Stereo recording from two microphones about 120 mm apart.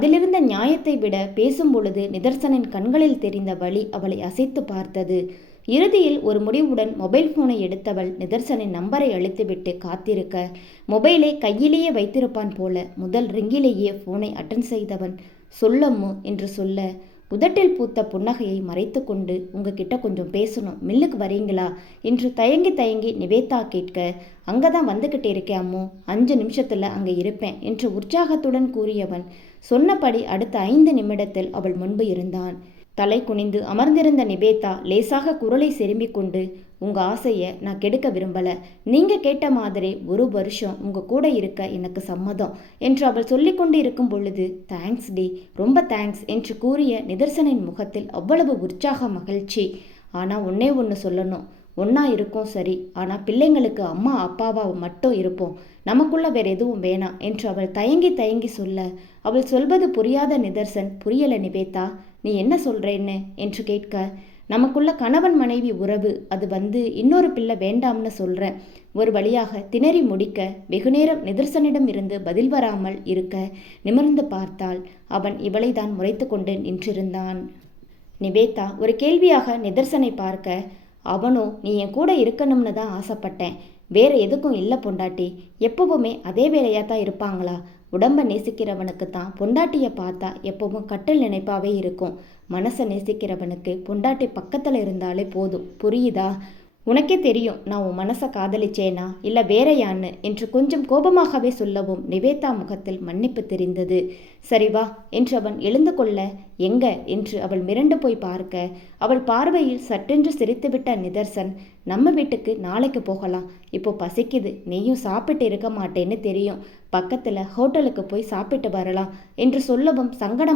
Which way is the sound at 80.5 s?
55° left (ahead or behind).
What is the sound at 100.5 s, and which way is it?
A woman's voice, 50° left (ahead or behind).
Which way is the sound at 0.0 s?
50° left (ahead or behind).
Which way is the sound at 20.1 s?
50° left (ahead or behind).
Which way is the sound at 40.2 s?
55° left (ahead or behind).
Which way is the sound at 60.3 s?
55° left (ahead or behind).